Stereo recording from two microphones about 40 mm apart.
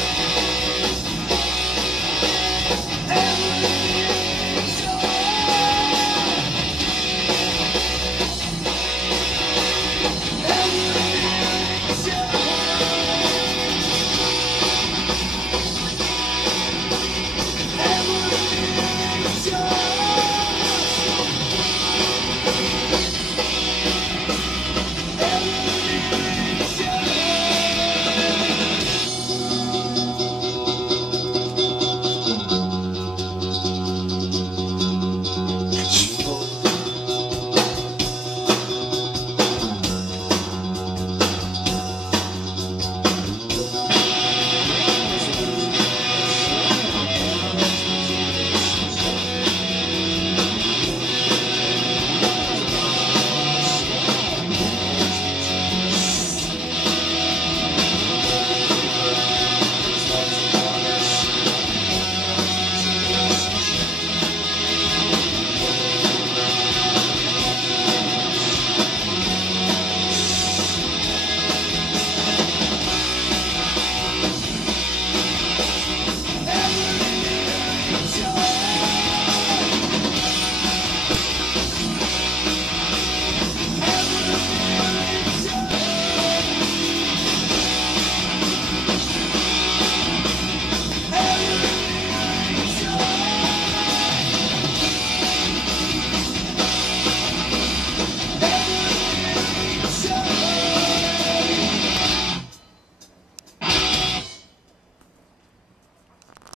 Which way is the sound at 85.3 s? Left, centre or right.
Centre.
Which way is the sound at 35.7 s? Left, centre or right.
Centre.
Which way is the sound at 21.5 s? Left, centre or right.
Centre.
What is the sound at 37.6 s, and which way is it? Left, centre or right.
Music, centre.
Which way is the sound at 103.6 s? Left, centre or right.
Centre.